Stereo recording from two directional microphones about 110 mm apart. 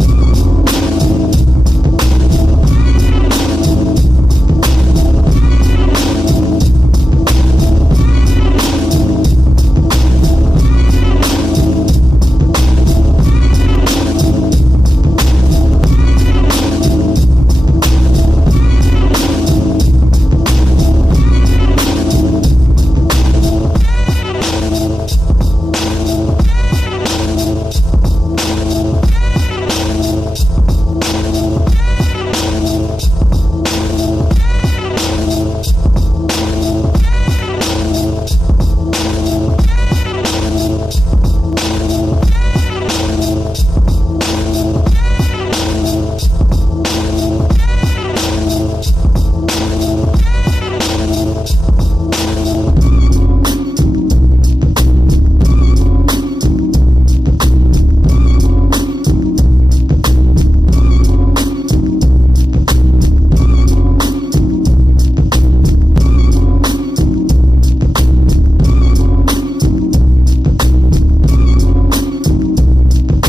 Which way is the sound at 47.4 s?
5° left (ahead or behind).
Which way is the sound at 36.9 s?
Centre (ahead or behind).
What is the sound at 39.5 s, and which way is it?
Music, centre (ahead or behind).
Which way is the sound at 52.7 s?
40° right (ahead or behind).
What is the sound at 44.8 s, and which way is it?
Music, centre (ahead or behind).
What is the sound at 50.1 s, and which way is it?
Music, centre (ahead or behind).